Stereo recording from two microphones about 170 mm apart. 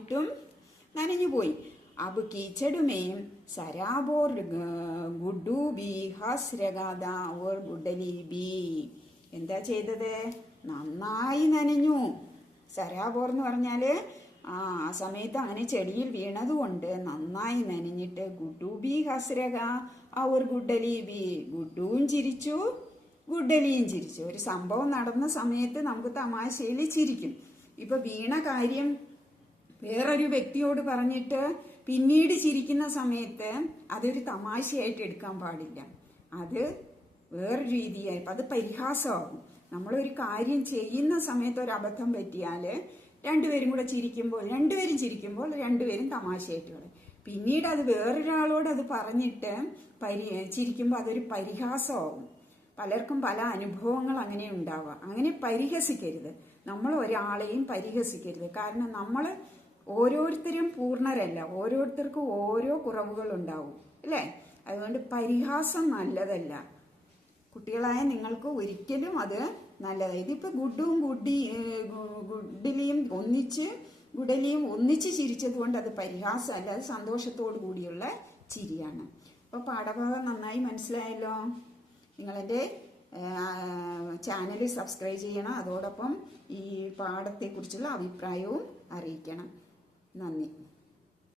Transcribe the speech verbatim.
ും നനഞ്ഞു പോയി. अब कीचड़ में शराब और गुड्डू भी हंस रहा था और गुड्डली भी. എന്താ ചെയ്തത്? നന്നായി നനഞ്ഞു. സരാബോർ എന്ന് പറഞ്ഞാല് ആ ആ സമയത്ത് അങ്ങനെ ചെടിയിൽ വീണതുകൊണ്ട് നന്നായി നനഞ്ഞിട്ട് ഗുഡു ബി ഹസ്രക ആ ഒരു ഗുഡലി ബി, ഗുഡുവും ചിരിച്ചു ഗുഡലിയും ചിരിച്ചു. ഒരു സംഭവം നടന്ന സമയത്ത് നമുക്ക് തമാശയിൽ ചിരിക്കും. ഇപ്പൊ വീണ കാര്യം വേറൊരു വ്യക്തിയോട് പറഞ്ഞിട്ട് പിന്നീട് ചിരിക്കുന്ന സമയത്ത് അതൊരു തമാശയായിട്ട് എടുക്കാൻ പാടില്ല. അത് വേറെ രീതിയായി അത് പരിഹാസമാകും. നമ്മളൊരു കാര്യം ചെയ്യുന്ന സമയത്ത് ഒരു അബദ്ധം പറ്റിയാല് രണ്ടുപേരും കൂടെ ചിരിക്കുമ്പോൾ രണ്ടുപേരും ചിരിക്കുമ്പോൾ രണ്ടുപേരും തമാശയായിട്ട് പറയും. പിന്നീട് അത് വേറൊരാളോട് അത് പറഞ്ഞിട്ട് പരി ചിരിക്കുമ്പോൾ അതൊരു പരിഹാസമാകും. പലർക്കും പല അനുഭവങ്ങൾ അങ്ങനെ ഉണ്ടാവാം. അങ്ങനെ പരിഹസിക്കരുത്. നമ്മൾ ഒരാളെയും പരിഹസിക്കരുത്. കാരണം നമ്മൾ ഓരോരുത്തരും പൂർണ്ണരല്ല. ഓരോരുത്തർക്കും ഓരോ കുറവുകൾ ഉണ്ടാവും അല്ലേ? അതുകൊണ്ട് പരിഹാസം നല്ലതല്ല. കുട്ടികളായ നിങ്ങൾക്ക് ഒരിക്കലും അത് നല്ലതാണ്. ഇതിപ്പോ ഗുഡും ഗുഡി ഗുഡലിയും ഒന്നിച്ച് ഗുഡലിയും ഒന്നിച്ച് ചിരിച്ചത് കൊണ്ട് അത് പരിഹാസമല്ല, അത് സന്തോഷത്തോടു കൂടിയുള്ള ചിരിയാണ്. അപ്പൊ പാഠഭാഗം നന്നായി മനസ്സിലായല്ലോ. നിങ്ങളെൻ്റെ ചാനൽ സബ്സ്ക്രൈബ് ചെയ്യണം. അതോടൊപ്പം ഈ പാഠത്തെക്കുറിച്ചുള്ള അഭിപ്രായവും അറിയിക്കണം. നന്ദി.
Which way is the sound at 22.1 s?
20° left (ahead or behind).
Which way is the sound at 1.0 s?
15° left (ahead or behind).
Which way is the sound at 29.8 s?
10° left (ahead or behind).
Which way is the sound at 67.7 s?
15° left (ahead or behind).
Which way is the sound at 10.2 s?
20° left (ahead or behind).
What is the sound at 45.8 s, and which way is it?
A woman's voice, 10° left (ahead or behind).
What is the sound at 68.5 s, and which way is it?
A woman's voice, 20° left (ahead or behind).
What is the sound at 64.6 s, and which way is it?
A woman's voice, 10° left (ahead or behind).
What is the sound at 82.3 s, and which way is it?
A woman's voice, 20° left (ahead or behind).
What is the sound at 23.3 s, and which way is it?
A woman's voice, 20° left (ahead or behind).